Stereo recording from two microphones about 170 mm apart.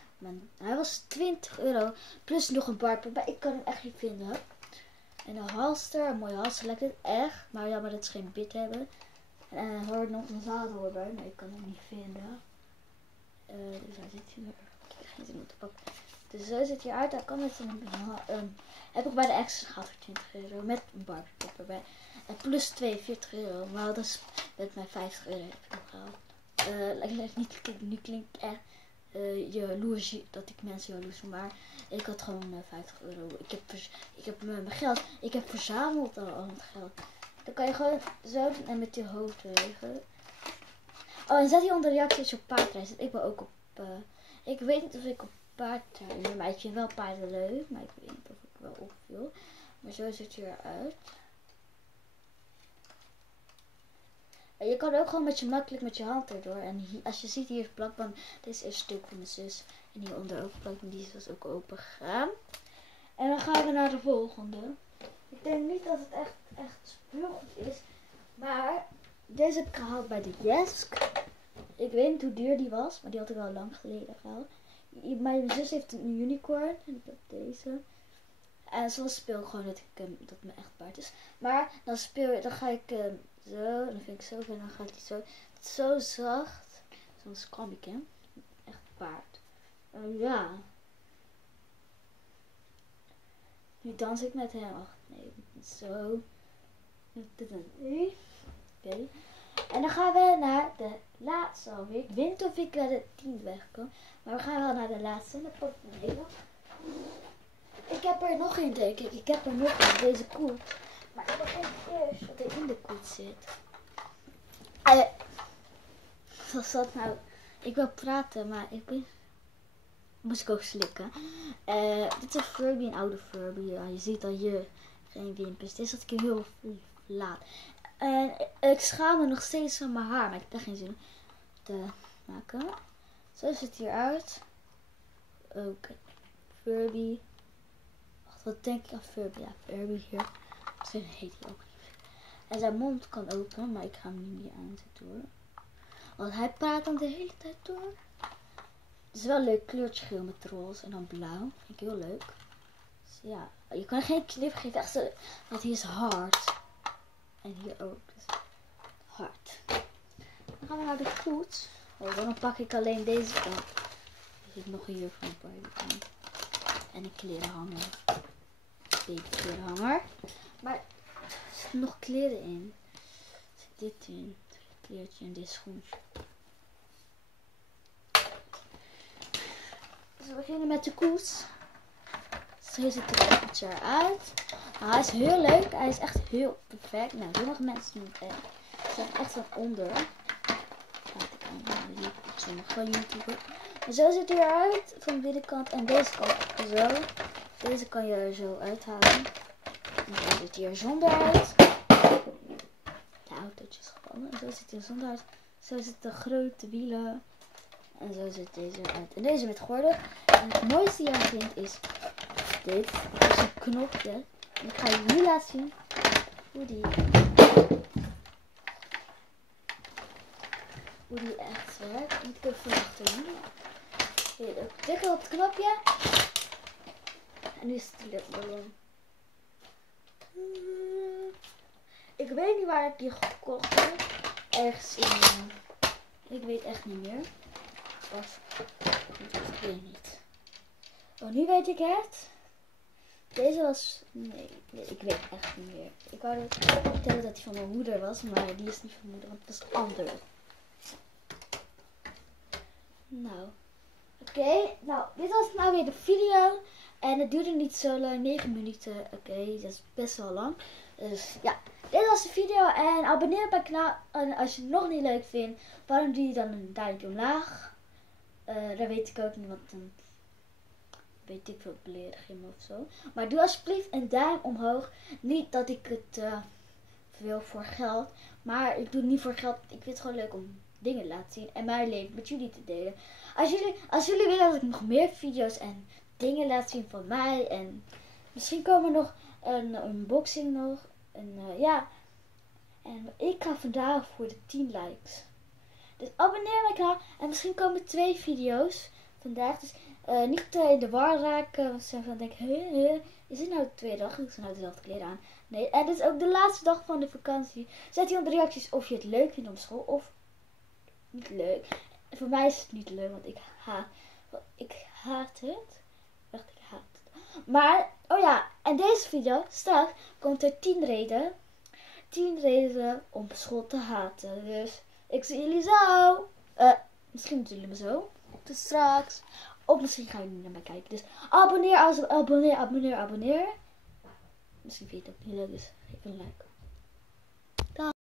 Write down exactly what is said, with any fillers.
Hij was twintig euro. Plus nog een barper. Maar ik kan hem echt niet vinden. En een halster. Een mooie halster lijkt het echt. Maar jammer dat ze geen bit hebben. En er hoort nog een zadel erbij. Maar ik kan hem niet vinden. Uh, dus hij zit hier. Ik heb geen zin om te pakken. Dus zo ziet hij uit. Hij kan met een, um, heb ik bij de extra gehad voor twintig euro. Met een barberpop erbij. En plus tweeënveertig euro. Maar dat is met mijn vijftig euro heb ik hem gehaald. Uh, niet, nu klinkt echt uh, jaloers dat ik mensen jaloers voel. Maar ik had gewoon uh, vijftig euro. Ik heb, ik heb uh, mijn geld. Ik heb verzameld al, al het geld. Dan kan je gewoon zo doen en met je hoofd bewegen. Oh, en zet hier onder de reactie als je op paardrijden zit. Ik ben ook op... Uh, ik weet niet of ik op paardrijden ben. Maar ik vind wel paarden leuk. Maar ik weet niet of ik wel op wil. Maar zo ziet hij eruit. En je kan ook gewoon met je makkelijk met je hand erdoor. En hier, als je ziet hier is plakband. Dit is een stuk van mijn zus. En hieronder ook plakband. Die is dus ook open gegaan. En dan gaan we naar de volgende. Ik denk niet dat het echt, echt heel goed is. Maar deze heb ik gehaald bij de Jesk. Ik weet niet hoe duur die was. Maar die had ik al lang geleden gehaald. Mijn zus heeft een unicorn. En ik heb deze. En zoals speel gewoon dat ik um, dat mijn echt paard is. Maar dan speel je, dan ga ik um, zo. Dan vind ik zo. En dan gaat hij zo. Het is zo zacht. Zo'n scrambik, hè. Echt paard. Uh, ja. Nu dans ik met hem. Ach nee. Zo. Oké. Okay. En dan gaan we naar de laatste alweer. Ik weet niet of ik naar de tien wegkom. Maar we gaan wel naar de laatste. En dan pak ik mijn hele. Ik heb er nog een, denk ik. Ik heb er nog een, deze koets. Maar ik denk eerst dat er in de koets zit. Uh, wat was dat nou? Ik wil praten, maar ik ben... Moest ik ook slikken. Uh, dit is een Furby, een oude Furby. Ja, je ziet al hier geen wimpers. Dit is dat ik heel laat. En uh, ik schaam me nog steeds van mijn haar. Maar ik heb echt geen zin om te maken. Zo ziet het hieruit. Oké. Okay. Furby. Wat denk ik aan Furby? Ja, Furby hier. Misschien heet hij ook niet. En zijn mond kan open, maar ik ga hem niet meer aanzetten hoor. Want hij praat dan de hele tijd door. Het is wel een leuk kleurtje geel met roze en dan blauw. Vind ik heel leuk. Dus ja, je kan geen knip geven. Echt zo, want hij is hard. En hier ook. Dus hard. Dan gaan we naar de koets. Oh, dan pak ik alleen deze kant. Er zit nog hier van Barbie. En een klerenhanger. Baby klerenhanger. Maar er zitten nog kleren in. Er zit dit in. Dit kleertje en dit schoentje. Dus we beginnen met de koets. Zo ziet de koffertje eruit. Nou, hij is heel leuk. Hij is echt heel perfect. Nou, sommige mensen doen het echt. Er staat echt wat onder. Laat ik aan sommige YouTubers. Maar zo ziet hij eruit. Van de binnenkant. En deze kant zo. Deze kan je er zo uithalen. En zo ziet hij er zonder uit. De autootjes gewoon. En zo ziet hij er zonder uit. Zo zitten de grote wielen. En zo ziet deze eruit. En deze met gordel. En het mooiste hier vind is dit. Het is een knopje. En ik ga je nu laten zien hoe die, hoe die echt werkt. Moet ik even van achterin. Hier, ik tik op het knopje. En nu is het de luchtballon. Ik weet niet waar ik die gekocht heb. Ergens in. Ik weet echt niet meer. Of ik weet niet. Oh, nu weet ik het. Deze was... Nee, nee, ik weet echt niet meer. Ik wou vertellen dat die van mijn moeder was, maar die is niet van mijn moeder, want het was andere. Nou. Oké, okay, nou, dit was nou weer de video. En het duurde niet zo lang, negen minuten. Oké, okay, dat is best wel lang. Dus ja, dit was de video. En abonneer op mijn kanaal. En als je het nog niet leuk vindt, waarom doe je dan een duimpje omlaag? Uh, dat weet ik ook niet, want dan weet ik veel, beledig je me of zo. Maar doe alsjeblieft een duim omhoog. Niet dat ik het uh, wil voor geld. Maar ik doe het niet voor geld. Ik vind het gewoon leuk om dingen te laten zien. En mijn leven met jullie te delen. Als jullie, als jullie willen dat ik nog meer video's en dingen laat zien van mij. En misschien komen er nog een unboxing nog. En uh, ja. En ik ga vandaag voor de tien likes. Dus abonneer mijn kanaal. En misschien komen twee video's vandaag. Dus uh, niet uh, in de war raken. Want ze van denken, huh, huh, is het nou de tweede dag? Ik zou nou dezelfde kleren aan. Nee, en dit is ook de laatste dag van de vakantie. Zet hier onder de reacties of je het leuk vindt op school. Of niet leuk. En voor mij is het niet leuk. Want ik haat, ik haat het. Wacht, ik haat het. Maar, oh ja. En deze video, straks komt er tien redenen. tien redenen om school te haten. Dus ik zie jullie zo. Uh, misschien zien jullie me zo. Tot straks. Of misschien gaan jullie naar mij kijken. Dus abonneer als abonneer, abonneer, abonneer. Misschien vind je het ook niet leuk. Dus geef een like.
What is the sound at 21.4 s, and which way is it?
Speech, centre (ahead or behind).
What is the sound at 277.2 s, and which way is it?
Speech, 10° right (ahead or behind).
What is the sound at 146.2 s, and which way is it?
Speech, 5° left (ahead or behind).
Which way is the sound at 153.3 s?
Centre (ahead or behind).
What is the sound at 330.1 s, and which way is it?
A child's voice, 5° right (ahead or behind).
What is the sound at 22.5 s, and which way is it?
Speech, 5° right (ahead or behind).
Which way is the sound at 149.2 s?
5° left (ahead or behind).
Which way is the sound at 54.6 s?
Centre (ahead or behind).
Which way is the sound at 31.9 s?
Centre (ahead or behind).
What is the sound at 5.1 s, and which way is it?
Speech, centre (ahead or behind).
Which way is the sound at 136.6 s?
5° right (ahead or behind).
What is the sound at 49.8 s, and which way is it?
Speech, centre (ahead or behind).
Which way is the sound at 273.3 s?
5° right (ahead or behind).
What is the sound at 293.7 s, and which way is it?
Speech, 10° right (ahead or behind).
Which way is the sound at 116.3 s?
Centre (ahead or behind).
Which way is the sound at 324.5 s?
45° right (ahead or behind).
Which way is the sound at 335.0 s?
5° right (ahead or behind).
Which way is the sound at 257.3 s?
10° right (ahead or behind).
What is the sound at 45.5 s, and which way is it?
Speech, centre (ahead or behind).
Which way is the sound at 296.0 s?
10° right (ahead or behind).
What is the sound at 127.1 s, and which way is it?
Speech, centre (ahead or behind).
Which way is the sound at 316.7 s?
5° right (ahead or behind).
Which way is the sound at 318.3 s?
5° right (ahead or behind).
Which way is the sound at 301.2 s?
10° right (ahead or behind).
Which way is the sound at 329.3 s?
5° right (ahead or behind).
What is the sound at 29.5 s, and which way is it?
Speech, centre (ahead or behind).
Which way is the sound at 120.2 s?
Centre (ahead or behind).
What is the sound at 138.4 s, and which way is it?
Speech, centre (ahead or behind).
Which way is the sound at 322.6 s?
10° right (ahead or behind).